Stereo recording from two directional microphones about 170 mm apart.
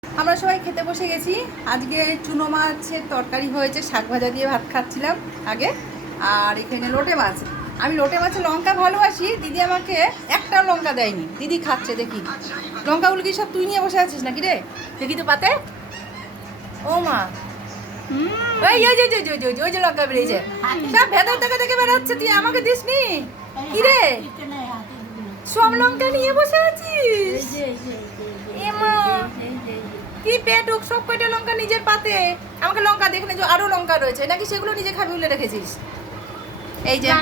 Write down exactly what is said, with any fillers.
আমরা সবাই খেতে বসে গেছি। আজকে চুনো মাছের তরকারি হয়েছে, শাক ভাজা দিয়ে ভাত খাচ্ছিলাম আগে। আর এখানে লোটে মাছ। আমি লোটে মাছের লঙ্কা ভালোবাসি, দিদি আমাকে একটা লঙ্কা দেয়নি। দিদি খাচ্ছে, দেখি লঙ্কাগুলো কি সব তুই নিয়ে বসে আছিস নাকি রে? দেখি তো পাতে। ও মা, ওই ওই যে লঙ্কা বেরিয়েছে, সব ভেতর থেকে থেকে বেরোচ্ছে, তুই আমাকে দিস নি কি রে? সব লঙ্কা নিয়ে বসে আছিস? কি পেটুক, সব কয়টা লঙ্কা নিজের পাতে। আমাকে লঙ্কা দেখলে যে আরো লঙ্কা রয়েছে নাকি, সেগুলো নিজে খাবি বলে রেখেছিস? এই যে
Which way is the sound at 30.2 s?
10° right (ahead or behind).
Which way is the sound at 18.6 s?
10° right (ahead or behind).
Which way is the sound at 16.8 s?
15° right (ahead or behind).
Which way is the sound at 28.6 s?
10° right (ahead or behind).